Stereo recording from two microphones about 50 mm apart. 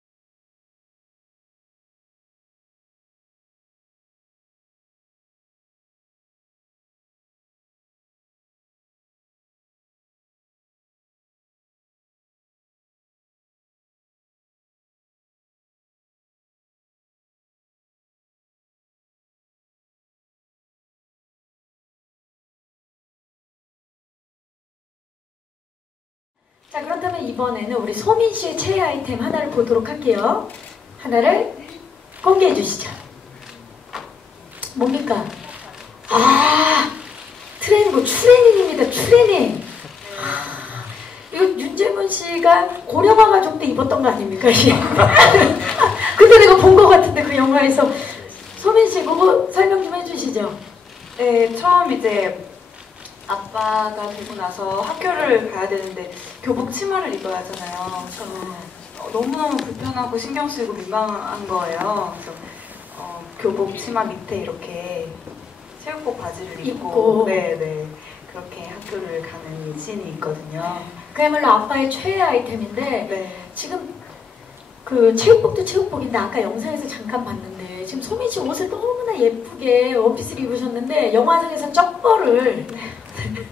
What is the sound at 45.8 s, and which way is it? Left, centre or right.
Chuckle, right.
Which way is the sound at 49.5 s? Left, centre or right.
Right.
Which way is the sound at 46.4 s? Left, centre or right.
Right.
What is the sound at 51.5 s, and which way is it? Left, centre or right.
A woman's voice, right.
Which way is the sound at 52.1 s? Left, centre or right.
Centre.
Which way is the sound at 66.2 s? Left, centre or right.
Right.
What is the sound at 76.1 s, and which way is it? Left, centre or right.
A woman's voice, right.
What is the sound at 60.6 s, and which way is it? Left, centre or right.
Speech, right.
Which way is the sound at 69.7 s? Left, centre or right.
Right.